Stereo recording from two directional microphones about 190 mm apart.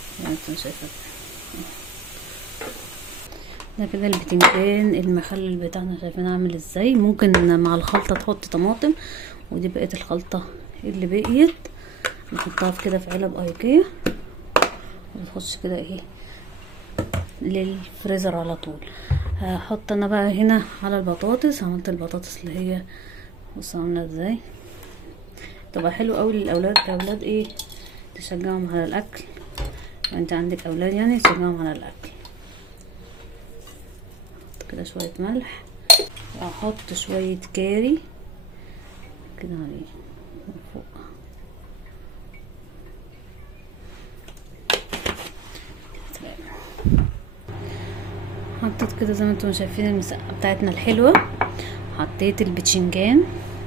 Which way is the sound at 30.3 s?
65° right (ahead or behind).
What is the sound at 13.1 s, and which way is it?
Speech, 70° right (ahead or behind).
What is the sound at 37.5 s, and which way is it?
Speech, 65° right (ahead or behind).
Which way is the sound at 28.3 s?
60° right (ahead or behind).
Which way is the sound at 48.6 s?
55° right (ahead or behind).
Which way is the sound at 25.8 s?
65° right (ahead or behind).